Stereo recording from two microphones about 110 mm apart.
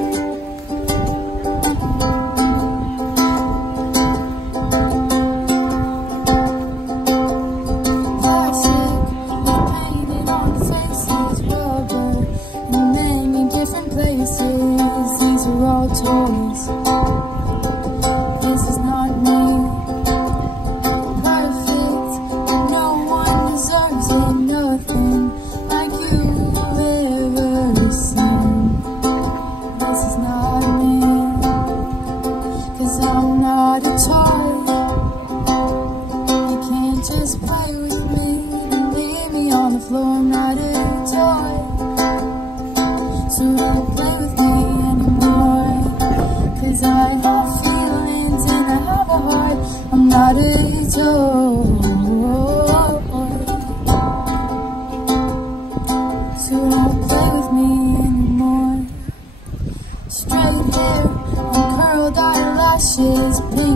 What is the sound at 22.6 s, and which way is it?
Music, 35° left (ahead or behind).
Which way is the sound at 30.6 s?
30° left (ahead or behind).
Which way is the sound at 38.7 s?
40° left (ahead or behind).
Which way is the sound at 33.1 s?
30° left (ahead or behind).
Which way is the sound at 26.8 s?
50° right (ahead or behind).